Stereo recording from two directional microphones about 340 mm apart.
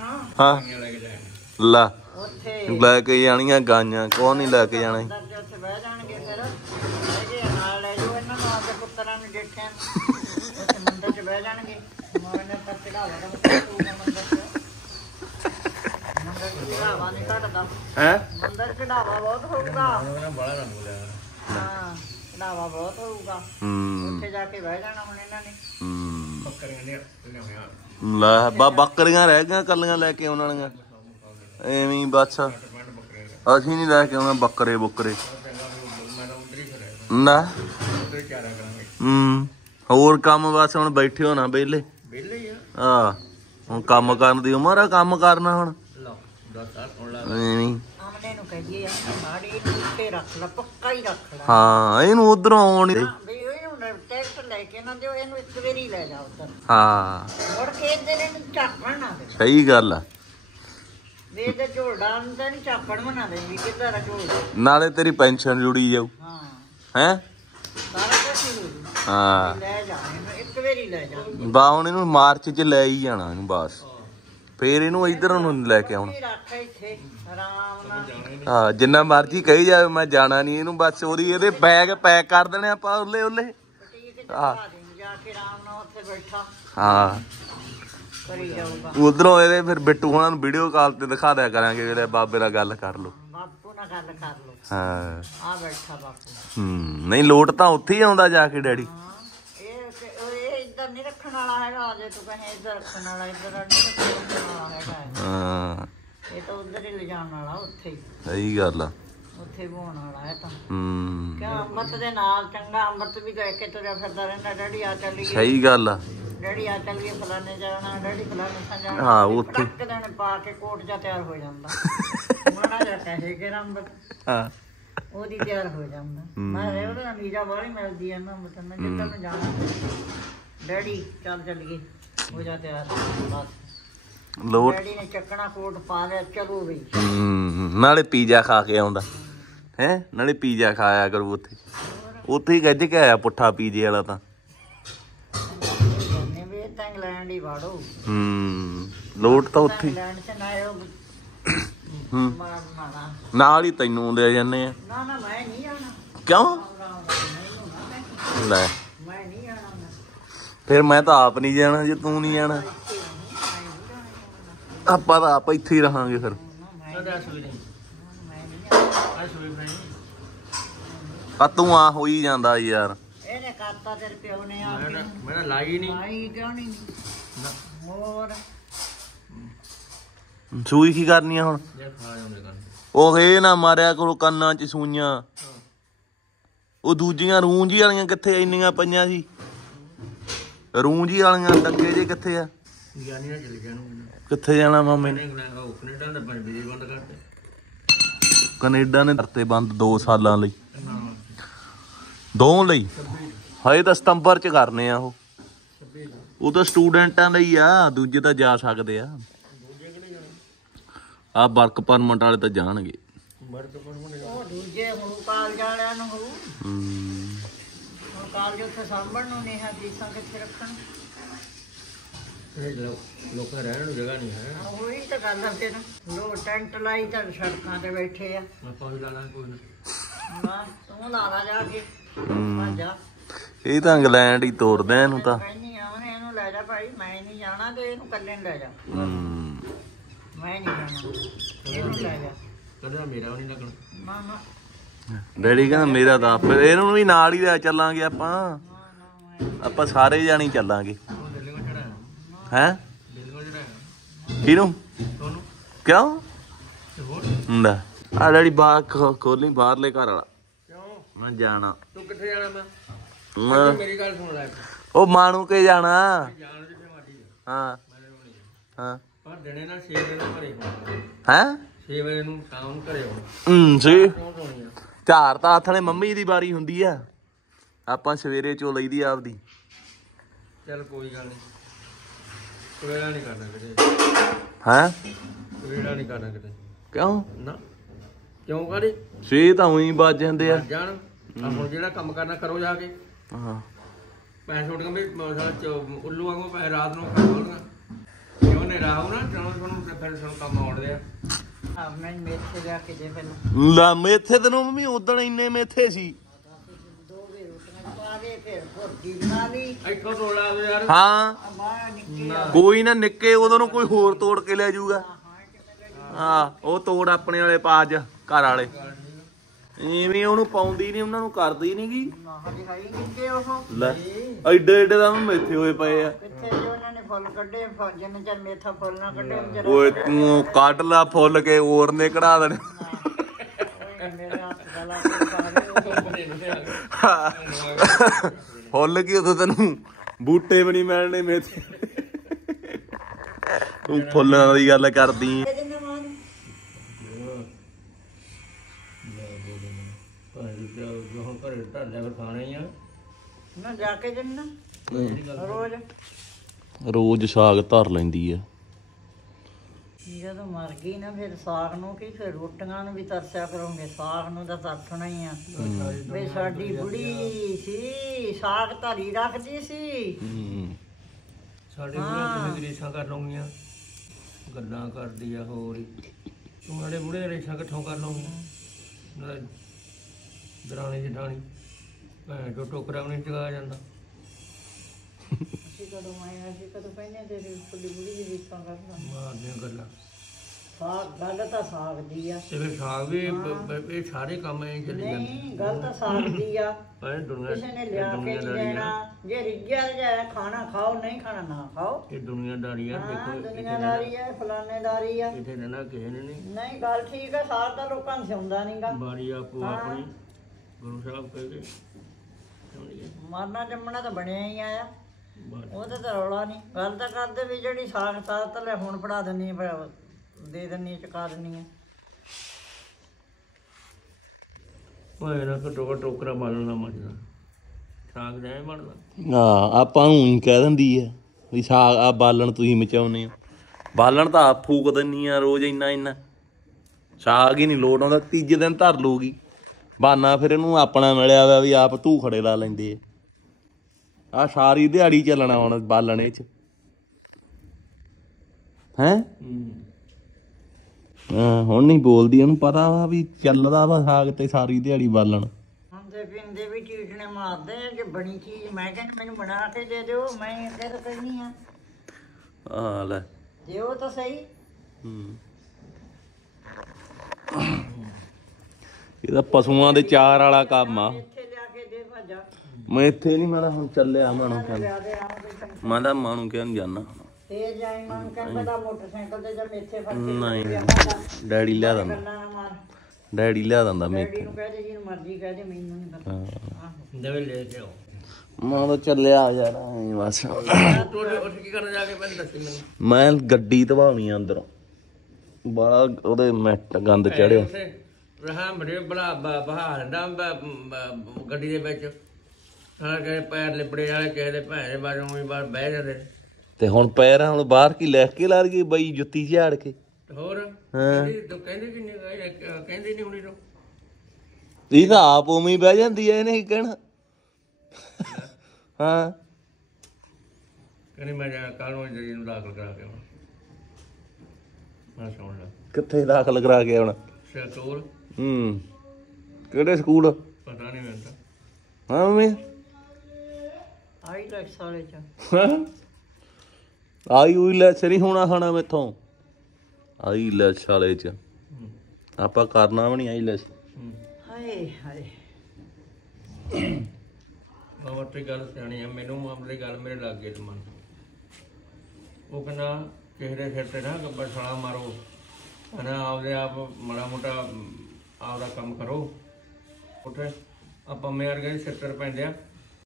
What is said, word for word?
हाँ ला लैके जानिया गाइयां कौन नहीं लैके जाना बकरियां रह गई कलियां लैके आने वालियां एवं बस असी नहीं लैके आना बकरे बुकरे ना होर काम बस हुण बैठे हो ना बेले हाँ हुण काम करन दी उमर आ काम करना हुण हाँ इनू उधरों आउण हाँ सही गल आ नाले तेरी पेंशन जुड़ी जाऊ हैं हाँ बा हुण इनू मार्च च लै ही जाना इनू बस फिर इनू इधर लैके आउणा हाँ जिन्ना मर्जी कही जाए मैं जाना नहीं इनू बस ओदी इहदे बैग पैक कर देने आपां उल्ले उल्ले हाँ हाँ उधरों ये फिर बिट्टू होना वीडियो कॉल ते दिखा दिया करांगे जेड़े बाबे नाल गल कर लो हाँ नहीं लोट तां उत्थे ही आउंदा जाके डैडी सही गल आ सही गल आ हाँ उत्थे तैयार हो जांदा ओदी तैयार हो जांदा मैं ओदा वीजा वाली मिलदी है ना मतलब मैं जिद्दां मैं जाना डैडी चल चलिए हो जा तैयार बस लोट डैडी ने चक्कना कोट पा लिया चलो बई नाले पिज़्ज़ा खा के आउंदा हैं नाले पिज़्ज़ा खाया करो उत्थे उत्थे ही गज के आया पुट्ठा पिज़्ज़े वाला तां इंग्लैंड ही वाड़ो लोट तां उत्थे इंग्लैंड च ना नाल ही तैनू ले जाने आ ना ना मैं नहीं आना क्यों ले मैं नहीं आना फिर मैं तो आप नहीं जाना जे तू नहीं जाना आपां तां आप इत्थे ही रहांगे फिर आ तू आ हो ही जांदा यार ਇਹਨੇ ਕਰਤਾ ਤੇਰੇ ਪਿਓ ਨੇ ਆ ਮੈਂ ਲਾਈ ਨਹੀਂ ਲਾਈ ਕਿਉਂ ਨਹੀਂ ਹੋਰ ਸੂਈ ਕੀ ਕਰਨੀ ਆ ਹੁਣ ਉਹ ਇਹ ਨਾ ਮਾਰਿਆ ਕਰੋ ਕੰਨਾਂ 'ਚ ਸੂਈਆਂ ਉਹ ਦੂਜੀਆਂ ਰੂੰਜੀ ਵਾਲੀਆਂ ਕਿੱਥੇ ਇੰਨੀਆਂ ਪਈਆਂ ਸੀ ਰੂੰਜੀ ਵਾਲੀਆਂ ਡੱਗੇ ਜੇ ਕਿੱਥੇ ਆ ਗਿਆਨੀਆਂ ਚਲ ਗਿਆ ਨੂੰ ਕਿੱਥੇ ਜਾਣਾ ਮਾਮੇ ਨੇ ਕੈਨੇਡਾ ਨੇ ਬਿਜਲੀ ਬੰਦ ਕਰਤੇ ਕੈਨੇਡਾ ਨੇ ਕਰਤੇ ਬੰਦ ਦੋ ਸਾਲਾਂ ਲਈ ਦੋ ਲਈ ਹਜੇ ਤਾਂ ਸਤੰਬਰ ਚ ਕਰਨੇ ਆ ਉਹ ਉਹ ਤਾਂ ਸਟੂਡੈਂਟਾਂ ਲਈ ਆ ਦੂਜੇ ਤਾਂ ਜਾ ਸਕਦੇ ਆ ਆ ਵਰਕ ਪਰਮਿਟ ਵਾਲੇ ਤਾਂ ਜਾਣਗੇ ਵਰਕ ਪਰਮਿਟ ਉਹ ਦੂਜੇ ਹੁਣ ਕਾਲਜ ਵਾਲਿਆਂ ਨੂੰ ਹੂੰ ਹੁਣ ਕਾਲਜ ਉੱਥੇ ਸਾਂਭਣ ਨੂੰ ਨਹੀਂ ਹੈ ਫੀਸਾਂ ਕਿੱਥੇ ਰੱਖਣ ਇਹ ਲੋਕਾਂ ਰਹਿਣ ਨੂੰ ਜਗ੍ਹਾ ਨਹੀਂ ਹੈ ਉਹੀ ਤਾਂ ਗੱਲ ਆ ਫਿਰ ਲੋ ਟੈਂਟ ਲਾਈ ਤਾਂ ਸੜਕਾਂ ਤੇ ਬੈਠੇ ਆ ਆਪਾਂ ਵੀ ਲਾ ਲਾਂ ਕੋਈ ਨਾ ਨਾ ਤੂੰ ਲਾ ਲਾ ਜਾ ਕੇ ਜਾ ਇਹ ਤਾਂ ਇੰਗਲੈਂਡ ਹੀ ਤੋੜਦੇ ਇਹਨੂੰ ਤਾਂ ਇਹਨੂੰ ਲੈ ਜਾ ਭਾਈ ਮੈਂ ਨਹੀਂ ਜਾਣਾ ਤੇ ਇਹਨੂੰ ਕੱਲੇ ਨੂੰ ਲੈ ਜਾ ਮੈਂ ਨਹੀਂ ਜਾਣਾ ਇਹਨੂੰ ਲੈ ਜਾ ਕਦੇ ਮੇਰਾ ਵੀ ਨਹੀਂ ਲੱਗਣਾ ਨਾ ਨਾ ਡੈਡੀ ਕਹਿੰਦਾ ਮੇਰਾ ਤਾਂ ਫਿਰ ਇਹਨੂੰ ਵੀ ਨਾਲ ਹੀ ਲੈ ਚੱਲਾਂਗੇ ਆਪਾਂ ਆਪਾਂ ਸਾਰੇ ਜਾਣੀ ਚੱਲਾਂਗੇ ਹੈਂ ਕਿਹਨੂੰ ਕਿਉਂ ਹੁੰਦਾ ਆ ਡੈਡੀ ਬਾਹਰ ਖੋਲੀ ਬਾਹਰਲੇ ਘਰ ਵਾਲਾ मैं जाना तू किथे जाना मैं मैं मेरी गल सुन ले ओ मानू के जाना जान जिथे माटी हां हां पर दिने ना छह बजे घरे हैं छह बजे नु शाम घरे हो हम्म जी चार ਤਾਂ ਆਥਣੇ ਮੰਮੀ ਦੀ ਵਾਰੀ ਹੁੰਦੀ ਆ ਆਪਾਂ ਸਵੇਰੇ ਚੋ ਲਈਦੀ ਆਪਦੀ ਚੱਲ ਕੋਈ ਗੱਲ ਨਹੀਂ कोयला नहीं करना किते हैं कोयला नहीं करना किते क्यों ना क्यों करे छे तां ही बाज जांदे आ जान आ हुण जेड़ा काम करना करो जाके हां पैसे उठ के उल्लू वांगू पैसे रात नूं खा होणगा क्यों ने राहू ना ਜਦੋਂ ਤੁਹਾਨੂੰ ਫਿਰ ਸਾਨੂੰ ਕੰਮ ਆਉਂਦੇ ਆ ਆਪ ਮੈਂ ਮੇਥੇ ਜਾ ਕੇ ਜੇ ਫਿਰ ਲਾ ਮੇਥੇ ਤੈਨੂੰ ਮੰਮੀ ਉਦਣ ਇੰਨੇ ਮੇਥੇ ਸੀ ਦੋ ਵੇ ਰੋਟੀਆਂ ਪਾ ਦੇ ਫਿਰ ਭੁਰਜੀ ਬਣਾ ਲਈ ਇੱਥੋਂ ਤੋੜਾ ਦੇ ਯਾਰ ਹਾਂ ਕੋਈ ਨਾ ਨਿੱਕੇ ਉਦੋਂ ਨੂੰ ਕੋਈ ਹੋਰ ਤੋੜ ਕੇ ਲੈ ਜਾਊਗਾ ਹਾਂ ਉਹ ਤੋੜ ਆਪਣੇ ਵਾਲੇ ਪਾਜ ਘਰ ਵਾਲੇ ਐਵੇਂ ਉਹਨੂੰ ਪਾਉਂਦੀ ਨਹੀਂ ਉਹਨਾਂ ਨੂੰ ਕਰਦੀ ਨੀ ਗੀ ਲੈ ਐਡੇ ਐਡੇ ਦਾ ਮੇਥੇ ਹੋਏ ਪਏ ਆ ਓਏ ਤੂੰ ਕੱਢ ਲਾ ਫੁੱਲ ਕੇ ਹੋਰ ਨੇ ਕਢਾ ਦੇਣੇ ਫੁੱਲ ਕੀ ਉਦੋਂ ਤੈਨੂੰ ਬੂਟੇ ਵੀ ਨੀ ਮਿਲਣੇ ਮੇਥੇ ਤੂੰ ਫੁੱਲਾਂ ਦੀ ਗੱਲ ਕਰਦੀ रोज साग धर लेंदी है ਜਦੋਂ ਮਰ ਗਈ ਨਾ ਫਿਰ ਸਾਗ ਨੂੰ ਕੀ ਫਿਰ ਰੋਟੀਆਂ ਨੂੰ ਵੀ ਤਰਸਿਆ ਕਰੋਗੇ ਸਾਗ ਨੂੰ ਤਾਂ ਤਰਸਣਾ ਹੀ ਆ ਵੀ ਸਾਡੀ ਬੁੜੀ ਸੀ ਸਾਗ ਧਰੀ ਰੱਖਦੀ ਸੀ ਸਾਡੇ ਬੁੜੇ ਰੇਸ਼ਾਂ ਕਰ ਲਉਂਗੀਆਂ ਗੱਲਾਂ ਕਰਦੀ ਆ ਹੋਰ ਹੀ ਤੁਹਾਡੇ ਬੁੜੇ ਰੇਸ਼ਾਂ ਕਿੱਥੋਂ ਕਰ ਲਉਂਗੀਆਂ ਦਰਾਣੀ ਜਠਾਣੀ ਭੈਣ ਚੋ ਟੋਕਰਾ ਵੀ ਨਹੀਂ ਚਗਾ ਜਾਂਦਾ ਅਸੀਂ ਕਦੋਂ ਆਏ ਅਸੀਂ ਕਦੋਂ ਪਹਿਨੇ ਤੇਰੀ ਕੁੜੀ ਬੁੜੀ ਦੀ ਰੀਤਾਂ ਕਰਦਾ ਮਾਰਦੀਆਂ ਗੱਲਾਂ ਸਾਗ ਗੱਲ ਤਾਂ ਸਾਗ ਦੀ ਆ ਤੇ ਫਿਰ ਸਾਗ ਵੀ ਇਹ ਸਾਰੇ ਕੰਮ ਐ ਚੱਲੀ ਜਾਂਦੇ ਨਹੀਂ ਗੱਲ ਤਾਂ ਸਾਗ ਦੀ ਆ ਕਿਸੇ ਨੇ ਲਿਆ ਕੇ ਨਹੀਂ ਦੇਣਾ ਜੇ ਰਿੱਗਿਆ ਜਾਏ ਖਾਣਾ ਖਾਓ ਨਹੀਂ ਖਾਣਾ ਨਾ ਖਾਓ ਇਹ ਦੁਨੀਆਦਾਰੀ ਆ ਦੇਖੋ ਦੁਨੀਆਦਾਰੀ ਆ ਫਲਾਨੇਦਾਰੀ ਆ ਕਿਤੇ ਨਾ ਕਿਸੇ ਨੇ ਨਹੀਂ ਨਹੀਂ ਗੱਲ ਠੀਕ ਆ ਸਾਗ ਤਾਂ ਲੋਕਾਂ ਨੂੰ ਸਿਉਂਦਾ ਨਹੀਂਗਾ ਬਾਰੀ ਆਪੋ ਆਪਣੀ ਗੁਰੂ ਸਾਹਿਬ ਕਹਿੰਦੇ ਮਰਨਾ ਜੰਮਣਾ ਤਾਂ ਬਣਿਆ ਹੀ ਆਇਆ ਉਹਦਾ ਤਾਂ ਰੌਲਾ ਨਹੀਂ ਗੱਲ ਤਾਂ ਕਰਦੇ ਵੀ ਜਿਹੜੀ ਸਾਗ ਸਾਗ ਤਾਂ ਲੈ ਹੁਣ ਫੜਾ ਦਿੰਨੀ ਦੇ ਦਿੰਨੀ ਚੁਕਾ ਦਿੰਨੀ ਆ ਓਏ ਨਾ ਘੱਟੋ ਘੱਟ ਟੋਕਰਾ ਬਾਲਣਾ ਮਰਦਾ ਸਾਗ ਨਹੀਂ ਬਣਦਾ ਹਾਂ ਆਪਾਂ ਨੂੰ ਕਹਿ ਦਿੰਦੀ ਆ ਵੀ ਸਾਗ ਆ ਬਾਲਣ ਤੁਸੀਂ ਮਚਾਉਨੇ ਹੋ ਬਾਲਣ ਤਾਂ ਆਪ ਫੂਕ ਦਿੰਨੀ ਆ ਰੋਜ਼ ਇੰਨਾ ਇੰਨਾ ਸਾਗ ਹੀ ਨਹੀਂ ਲੋੜ ਆਉਂਦਾ ਤੀਜੇ ਦਿਨ ਧਰ ਲੂਗੀ ਬਹਾਨਾ ਫਿਰ ਇਹਨੂੰ ਆਪਣਾ ਮਿਲਿਆ ਵਾ ਵੀ ਆਪ ਧੂ ਖੜੇ ਲਾ ਲੈਂਦੇ ਆ ਸਾਰੀ ਦਿਹਾੜੀ ਚੱਲਣਾ ਹੁਣ ਬਾਲਣੇ ਚ ਹੈਂ ਹਾਂ ਹੁਣ ਨਹੀਂ ਬੋਲਦੀ ਉਹਨੂੰ ਪਤਾ ਵਾ ਵੀ ਚੱਲਦਾ ਵਾ ਸਾਗ ਤੇ ਸਾਰੀ ਦਿਹਾੜੀ ਬਾਲਣ ਖਾਂਦੇ ਪੀਂਦੇ ਵੀ ਟੀਟਣੇ ਮਾਰਦੇ ਜੇ ਬਣੀ ਚੀਜ਼ ਮੈਂ ਕਹਿੰਦੀ ਮੈਨੂੰ ਬਣਾ ਕੇ ਦੇ ਦਿਓ ਮੈਂ ਕਹਿ ਤਾਂ ਕਹਿਨੀ ਆ ਆ ਲੈ ਦਿਓ ਤਾਂ ਸਹੀ ਹੂੰ ਇਹਦਾ ਪਸ਼ੂਆਂ ਦੇ ਚਾਰ ਵਾਲਾ ਕੰਮ ਆ ਮੈਂ ਇੱਥੇ ਨਹੀਂ ਮੈਂ ਹੁਣ ਚੱਲਿਆ ਮਾਣੂ ਮੈਂ ਤਾਂ ਮਾਣੂ ਕਹਿਣ ਜਾਣਾ ਨਹੀਂ ਡੈਡੀ ਲਿਆ ਦਿੰਦਾ ਡੈਡੀ ਲਿਆ ਦਿੰਦਾ ਮੇਥੇ ਮੈਂ ਤਾਂ ਚੱਲਿਆ ਯਾਰ ਬਸ ਮੈਂ ਗੱਡੀ ਧਵਾਉਣੀ ਆ ਅੰਦਰ ਬੜਾ ਉਹਦੇ ਮੈਟ ਗੰਦ ਚੜਿਆ ਰਹਾ ਬੜੇ ਬੜਾ ਬਹਾਰ ਗੱਡੀ ਦੇ ਵਿੱਚ ਸਾਰੇ ਪੈਰ ਲਿਬੜੇ ਵਾਲੇ ਕਿਸੇ ਦੇ ਭੈਣੇ ਬਾਜੋਂ ਵੀ ਬਾਹਰ ਬਹਿ ਜਾਂਦੇ ਤੇ ਹੁਣ ਪੈਰਾਂ ਹੁਣ ਬਾਹਰ ਕੀ ਲੈ ਕੇ ਲਾ ਲਈਏ ਬਈ ਜੁੱਤੀ ਝਾੜ ਕੇ ਹੋਰ ਕਹਿੰਦੇ ਕਿ ਕਹਿੰਦੇ ਨੀ ਹੁਣੀ ਇਹ ਤਾਂ ਆਪ ਉਵੇਂ ਹੀ ਬਹਿ ਜਾਂਦੀ ਐ ਇਹਨੇ ਕੀ ਕਹਿਣਾ ਹਾਂ ਕਹਿੰਦੀ ਮੈਂ ਜਾ ਕੱਲ ਨੂੰ ਜੀ ਨੂੰ ਦਾਖਲ ਕਰਾ ਕੇ ਆਉਣਾ ਮੈਂ ਸੁਣ ਲਾ ਕਿੱਥੇ ਦਾਖਲ ਕਰਾ ਕੇ ਆਉਣਾ ਸਕੂਲ ਹੂੰ ਕਿਹੜੇ ਸਕੂਲ ਪਤਾ ਨਹੀਂ ਮੈਨੂੰ ਹਾਂ ਮੈਂ ਆਈ ਲੈਕਸ ਵਾਲੇ ਚ ਹਾਂ ਆਈ ਹੋਈ ਲੈਕਸ ਨਹੀਂ ਹੋਣਾ ਖਾਣਾ ਮੈਥੋਂ ਆਈ ਲੈਕਸ ਵਾਲੇ ਚ ਆਪਾਂ ਕਰਨਾ ਵੀ ਨਹੀਂ ਆਈ ਲੈਕਸ ਹਾਏ ਹਾਏ ਬਾਬਾ ਤੇ ਗੱਲ ਸਿਆਣੀ ਆ ਮੈਨੂੰ ਮਾਮਲੇ ਗੱਲ ਮੇਰੇ ਲੱਗ ਗਏ ਤੇ ਮਨ ਉਹ ਕਹਿੰਦਾ ਕਿਸੇ ਦੇ ਸਿਰ ਤੇ ਨਾ ਗੱਬਰ ਛਾਲਾ ਮਾਰੋ ਹਨਾ ਆਪਦੇ ਆਪ ਮਾੜਾ ਮੋਟਾ ਆਪਦਾ ਕੰਮ ਕਰੋ ਉੱਠੇ ਆਪਾਂ ਮੇਰੇ ਵਰਗੇ ਸਿੱਤਰ ਪੈਂਦੇ ਆ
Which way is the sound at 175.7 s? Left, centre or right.
Left.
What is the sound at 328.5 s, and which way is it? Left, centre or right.
A man's voice, centre.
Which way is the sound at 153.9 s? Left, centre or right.
Centre.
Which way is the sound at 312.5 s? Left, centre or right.
Centre.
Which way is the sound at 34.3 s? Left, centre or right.
Centre.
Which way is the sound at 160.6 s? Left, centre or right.
Centre.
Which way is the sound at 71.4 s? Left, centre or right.
Centre.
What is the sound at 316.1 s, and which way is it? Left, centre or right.
Speech, centre.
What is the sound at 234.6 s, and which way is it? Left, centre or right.
Speech, centre.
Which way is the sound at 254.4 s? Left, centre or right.
Centre.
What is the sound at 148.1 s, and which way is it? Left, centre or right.
Speech, centre.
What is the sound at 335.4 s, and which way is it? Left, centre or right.
A man's voice, centre.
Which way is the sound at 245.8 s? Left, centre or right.
Centre.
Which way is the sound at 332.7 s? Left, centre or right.
Centre.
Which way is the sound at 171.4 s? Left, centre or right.
Centre.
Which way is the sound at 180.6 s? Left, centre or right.
Centre.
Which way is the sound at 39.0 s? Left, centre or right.
Centre.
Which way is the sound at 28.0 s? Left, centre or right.
Centre.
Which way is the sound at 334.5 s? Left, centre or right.
Centre.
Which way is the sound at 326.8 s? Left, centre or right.
Centre.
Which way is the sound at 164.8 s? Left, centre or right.
Centre.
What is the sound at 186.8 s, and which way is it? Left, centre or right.
A man's voice, centre.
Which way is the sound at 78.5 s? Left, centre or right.
Centre.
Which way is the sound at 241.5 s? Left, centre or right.
Left.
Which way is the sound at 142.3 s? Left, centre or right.
Centre.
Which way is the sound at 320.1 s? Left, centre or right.
Centre.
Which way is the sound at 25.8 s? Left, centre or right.
Centre.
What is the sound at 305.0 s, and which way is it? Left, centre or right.
A man's voice, left.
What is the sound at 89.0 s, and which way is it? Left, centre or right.
A man's voice, centre.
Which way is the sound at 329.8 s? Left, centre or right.
Centre.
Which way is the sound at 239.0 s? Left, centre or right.
Centre.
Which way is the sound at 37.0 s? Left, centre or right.
Centre.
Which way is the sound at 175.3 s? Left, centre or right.
Centre.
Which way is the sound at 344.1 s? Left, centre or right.
Centre.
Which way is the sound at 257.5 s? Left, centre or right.
Centre.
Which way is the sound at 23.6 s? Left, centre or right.
Centre.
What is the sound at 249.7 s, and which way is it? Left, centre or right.
Speech, centre.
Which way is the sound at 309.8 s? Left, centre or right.
Centre.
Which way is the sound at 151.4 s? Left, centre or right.
Centre.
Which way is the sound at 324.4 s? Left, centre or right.
Centre.